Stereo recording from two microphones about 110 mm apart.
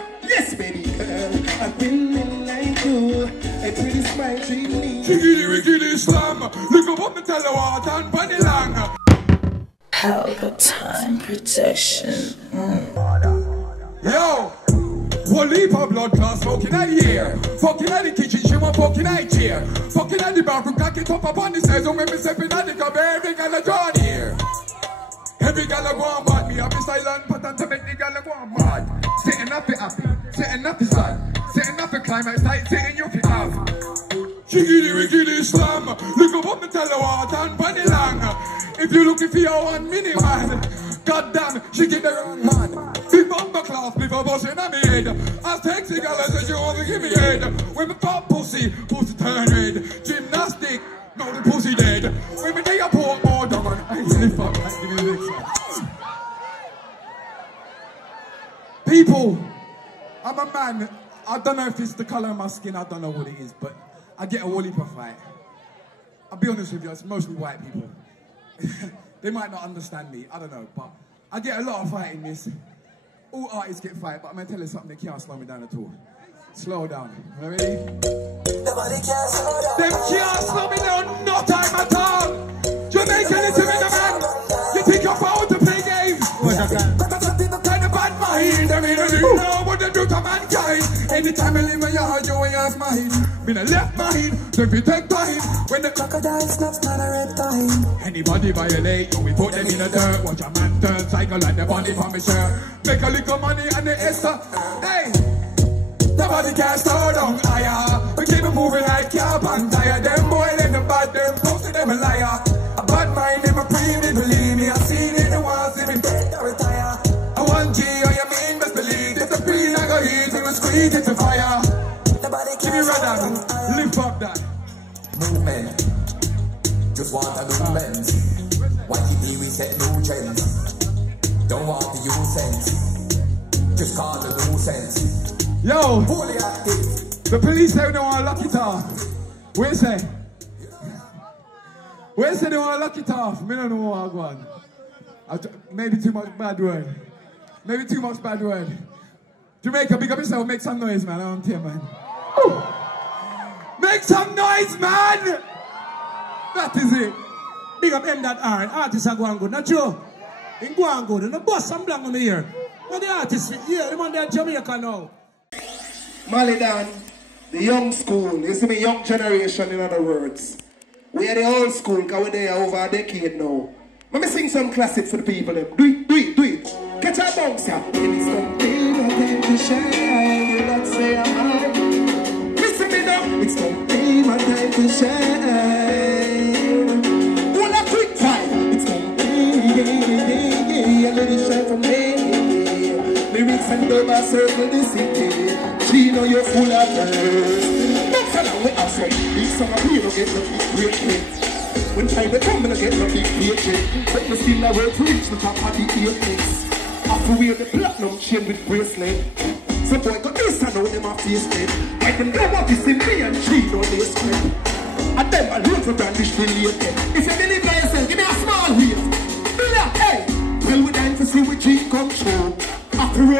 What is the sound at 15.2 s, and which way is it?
Music, 30° right (ahead or behind).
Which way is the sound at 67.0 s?
25° right (ahead or behind).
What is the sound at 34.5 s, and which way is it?
Music, 25° right (ahead or behind).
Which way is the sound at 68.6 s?
25° right (ahead or behind).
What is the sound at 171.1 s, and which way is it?
Speech, 30° right (ahead or behind).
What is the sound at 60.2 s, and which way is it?
A man's voice, 25° right (ahead or behind).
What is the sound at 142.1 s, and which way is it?
A man's voice, 25° right (ahead or behind).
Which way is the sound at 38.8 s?
25° right (ahead or behind).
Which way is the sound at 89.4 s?
25° right (ahead or behind).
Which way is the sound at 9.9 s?
Centre (ahead or behind).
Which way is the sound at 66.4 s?
25° right (ahead or behind).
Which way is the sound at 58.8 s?
25° right (ahead or behind).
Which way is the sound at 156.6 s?
20° right (ahead or behind).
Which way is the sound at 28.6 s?
55° right (ahead or behind).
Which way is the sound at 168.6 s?
25° right (ahead or behind).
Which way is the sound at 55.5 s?
25° right (ahead or behind).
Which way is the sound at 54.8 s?
25° right (ahead or behind).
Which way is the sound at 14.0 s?
25° right (ahead or behind).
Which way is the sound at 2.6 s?
25° right (ahead or behind).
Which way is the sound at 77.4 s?
25° right (ahead or behind).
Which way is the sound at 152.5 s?
40° left (ahead or behind).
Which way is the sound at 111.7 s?
30° right (ahead or behind).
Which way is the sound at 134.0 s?
25° right (ahead or behind).